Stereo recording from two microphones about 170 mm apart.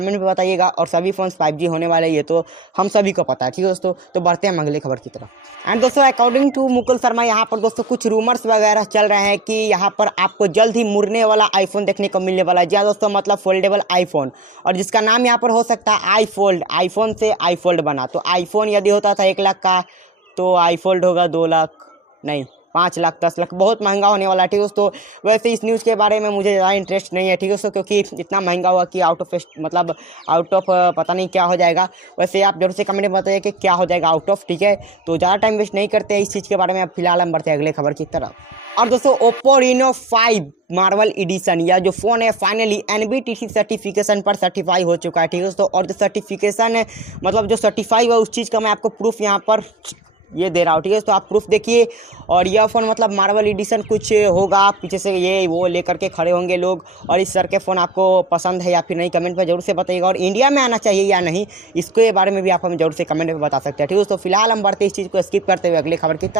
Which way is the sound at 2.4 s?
30° right (ahead or behind).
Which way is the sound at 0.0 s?
50° right (ahead or behind).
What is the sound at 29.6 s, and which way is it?
Speech, 40° right (ahead or behind).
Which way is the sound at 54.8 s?
40° right (ahead or behind).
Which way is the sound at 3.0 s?
50° right (ahead or behind).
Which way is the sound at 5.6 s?
45° right (ahead or behind).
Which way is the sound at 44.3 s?
50° right (ahead or behind).